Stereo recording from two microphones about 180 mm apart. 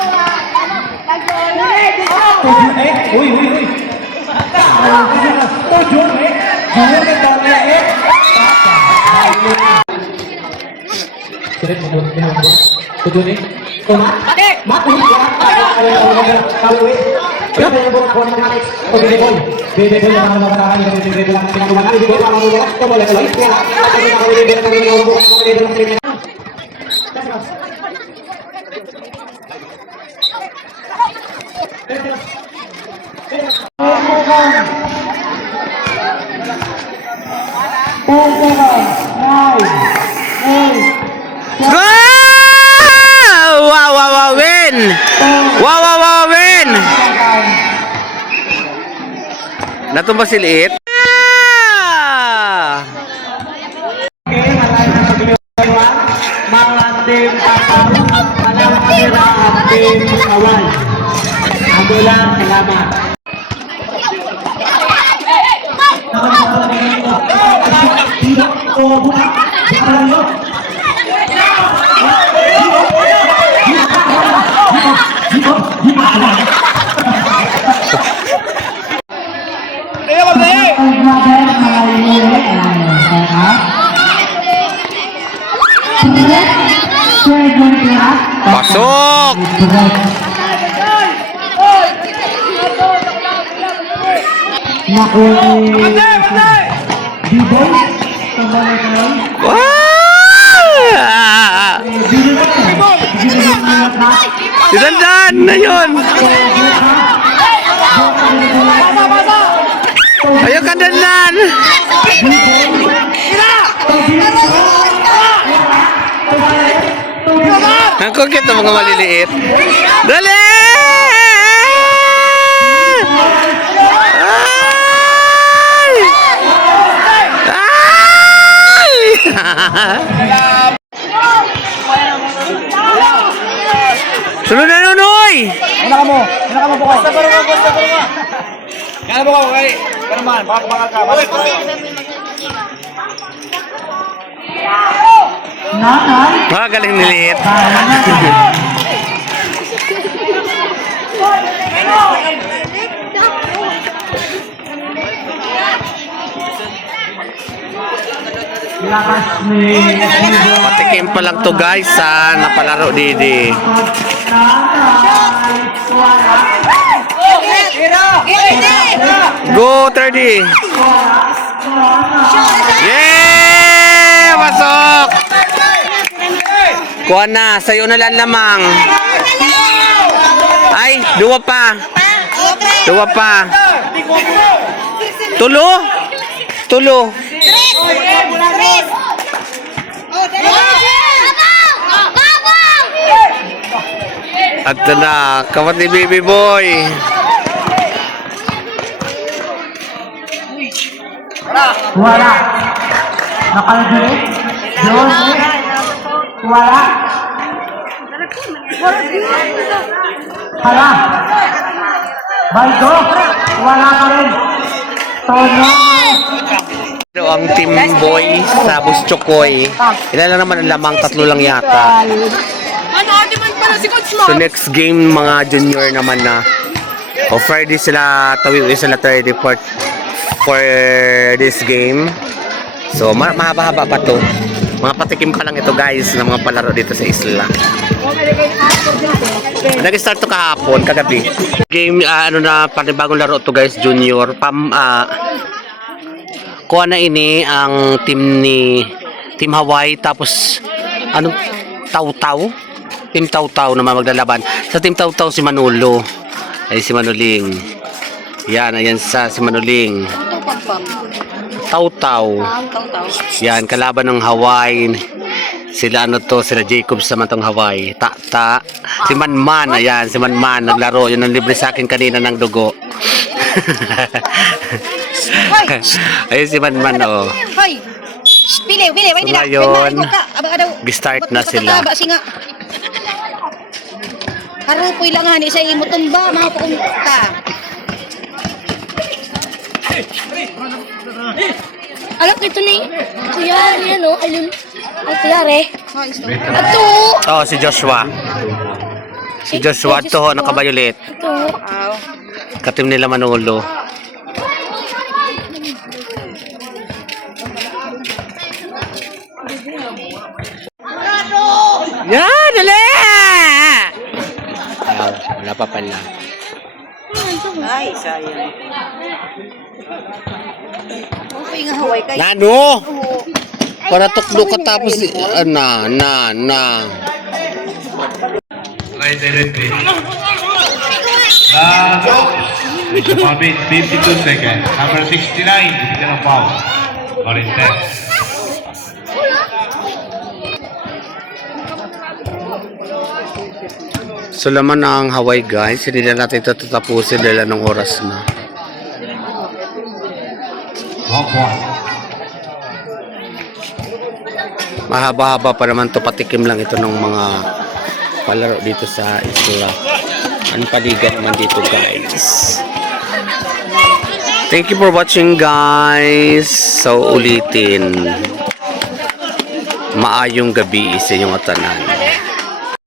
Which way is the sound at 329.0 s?
15° left (ahead or behind).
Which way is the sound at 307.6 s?
90° left.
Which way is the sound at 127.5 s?
Centre (ahead or behind).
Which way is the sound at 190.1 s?
65° left (ahead or behind).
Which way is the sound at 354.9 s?
5° left (ahead or behind).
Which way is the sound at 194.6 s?
Centre (ahead or behind).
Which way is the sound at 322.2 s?
40° left (ahead or behind).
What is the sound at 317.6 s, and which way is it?
Speech, 35° left (ahead or behind).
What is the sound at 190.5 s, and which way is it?
Run, 70° left (ahead or behind).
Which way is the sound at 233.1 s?
20° left (ahead or behind).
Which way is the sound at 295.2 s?
50° left (ahead or behind).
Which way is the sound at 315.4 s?
10° right (ahead or behind).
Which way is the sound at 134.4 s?
10° left (ahead or behind).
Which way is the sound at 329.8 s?
35° left (ahead or behind).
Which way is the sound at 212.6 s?
5° right (ahead or behind).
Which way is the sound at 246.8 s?
5° left (ahead or behind).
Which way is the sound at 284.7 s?
60° left (ahead or behind).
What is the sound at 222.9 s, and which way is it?
Chatter, 90° left.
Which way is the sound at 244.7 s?
15° right (ahead or behind).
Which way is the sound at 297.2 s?
10° left (ahead or behind).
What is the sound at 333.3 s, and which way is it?
A man's voice, 65° left (ahead or behind).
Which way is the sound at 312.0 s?
10° right (ahead or behind).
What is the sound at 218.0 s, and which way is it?
Speech, 25° left (ahead or behind).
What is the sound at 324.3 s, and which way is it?
Speech, 55° left (ahead or behind).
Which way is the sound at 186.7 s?
20° left (ahead or behind).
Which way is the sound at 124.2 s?
5° left (ahead or behind).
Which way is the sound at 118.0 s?
Centre (ahead or behind).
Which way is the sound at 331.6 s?
60° left (ahead or behind).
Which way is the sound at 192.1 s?
65° left (ahead or behind).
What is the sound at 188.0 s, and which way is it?
Speech, 70° left (ahead or behind).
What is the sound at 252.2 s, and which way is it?
Speech, 5° left (ahead or behind).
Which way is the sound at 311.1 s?
90° left.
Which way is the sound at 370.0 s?
5° left (ahead or behind).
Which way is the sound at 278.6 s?
55° left (ahead or behind).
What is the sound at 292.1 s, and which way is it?
A woman's voice, 55° left (ahead or behind).